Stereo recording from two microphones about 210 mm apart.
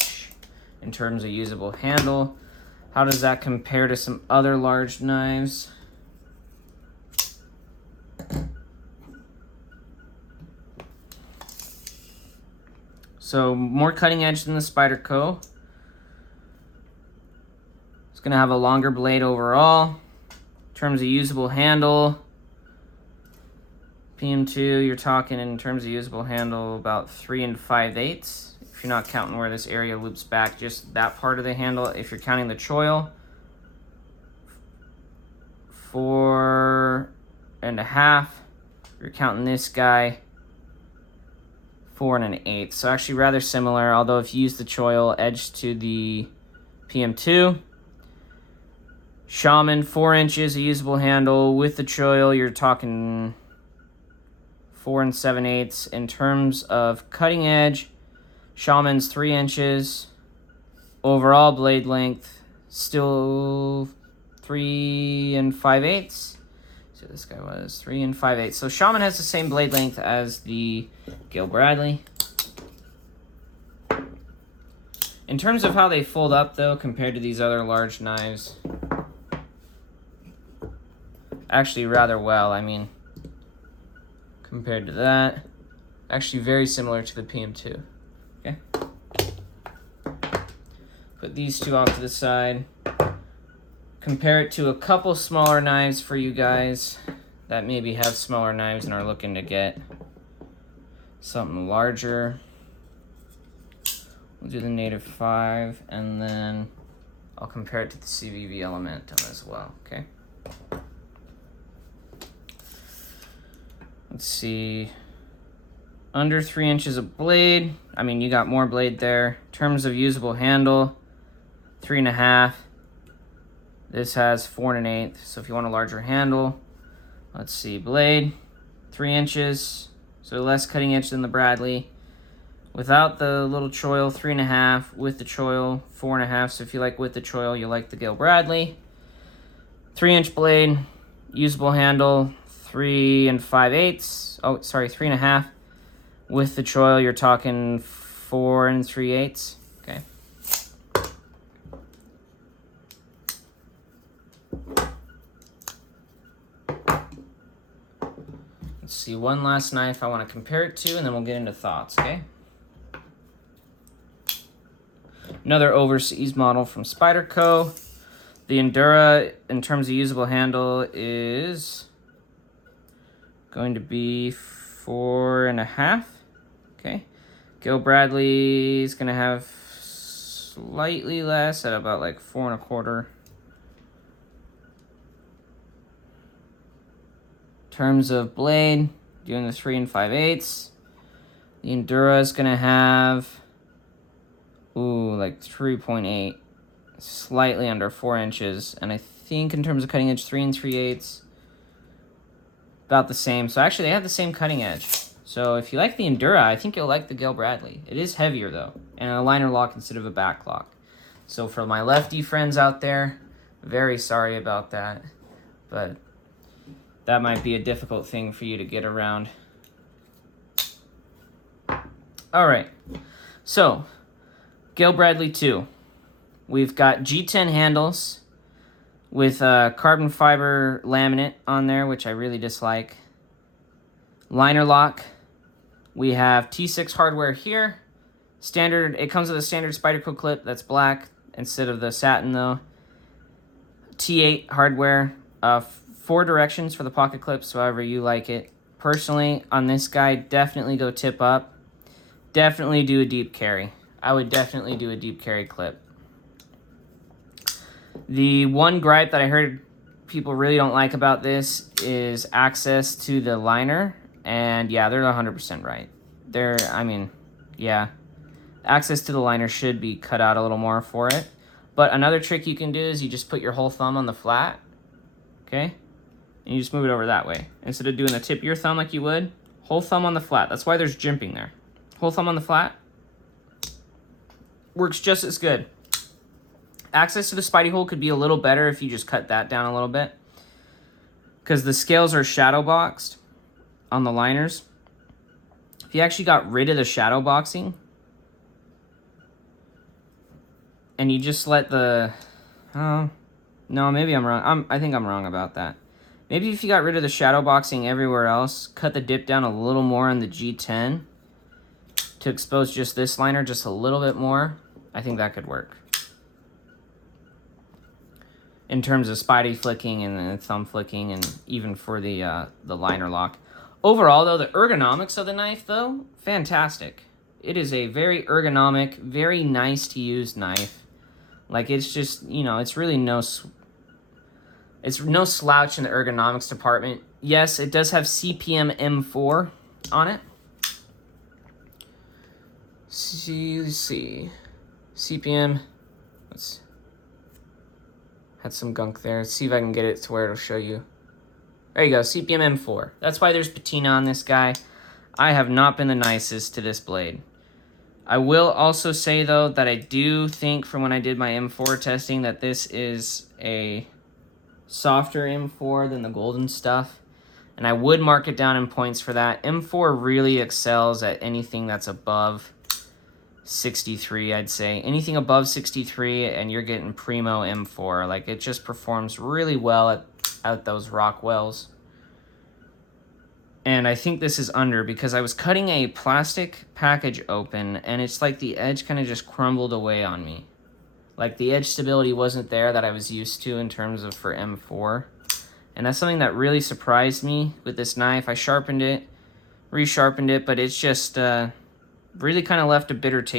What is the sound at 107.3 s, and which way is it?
Speech, 15° left (ahead or behind).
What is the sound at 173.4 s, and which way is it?
Speech, 20° left (ahead or behind).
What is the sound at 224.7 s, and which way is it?
Speech, 20° left (ahead or behind).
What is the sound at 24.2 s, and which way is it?
Speech, 15° left (ahead or behind).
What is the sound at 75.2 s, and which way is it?
Speech, 25° left (ahead or behind).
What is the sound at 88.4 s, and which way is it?
Speech, 30° left (ahead or behind).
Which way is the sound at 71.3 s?
30° left (ahead or behind).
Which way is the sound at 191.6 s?
25° left (ahead or behind).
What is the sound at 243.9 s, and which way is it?
Speech, 15° left (ahead or behind).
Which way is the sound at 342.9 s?
20° left (ahead or behind).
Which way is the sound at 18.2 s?
15° left (ahead or behind).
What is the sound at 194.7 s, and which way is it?
Speech, 25° left (ahead or behind).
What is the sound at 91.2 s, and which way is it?
Speech, 25° left (ahead or behind).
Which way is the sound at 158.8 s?
25° left (ahead or behind).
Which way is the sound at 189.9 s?
20° left (ahead or behind).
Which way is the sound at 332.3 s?
20° left (ahead or behind).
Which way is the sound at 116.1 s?
20° left (ahead or behind).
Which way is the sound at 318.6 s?
20° left (ahead or behind).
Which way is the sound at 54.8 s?
15° left (ahead or behind).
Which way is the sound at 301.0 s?
20° left (ahead or behind).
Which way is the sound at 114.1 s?
20° left (ahead or behind).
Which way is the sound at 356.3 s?
20° left (ahead or behind).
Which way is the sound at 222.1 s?
20° left (ahead or behind).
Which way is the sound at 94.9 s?
25° left (ahead or behind).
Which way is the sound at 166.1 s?
25° left (ahead or behind).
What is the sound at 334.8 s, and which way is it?
Speech, 20° left (ahead or behind).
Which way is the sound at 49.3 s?
15° left (ahead or behind).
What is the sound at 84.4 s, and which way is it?
Speech, 20° left (ahead or behind).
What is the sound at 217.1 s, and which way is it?
Speech, 30° left (ahead or behind).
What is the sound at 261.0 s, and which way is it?
Speech, 20° left (ahead or behind).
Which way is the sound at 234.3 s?
15° left (ahead or behind).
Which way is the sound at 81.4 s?
20° left (ahead or behind).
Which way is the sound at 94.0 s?
25° left (ahead or behind).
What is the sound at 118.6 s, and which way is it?
Speech, 15° left (ahead or behind).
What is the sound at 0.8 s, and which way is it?
Speech, 20° left (ahead or behind).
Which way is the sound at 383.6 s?
20° left (ahead or behind).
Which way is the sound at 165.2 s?
30° left (ahead or behind).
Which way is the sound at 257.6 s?
20° left (ahead or behind).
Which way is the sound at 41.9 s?
15° left (ahead or behind).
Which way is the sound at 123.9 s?
15° left (ahead or behind).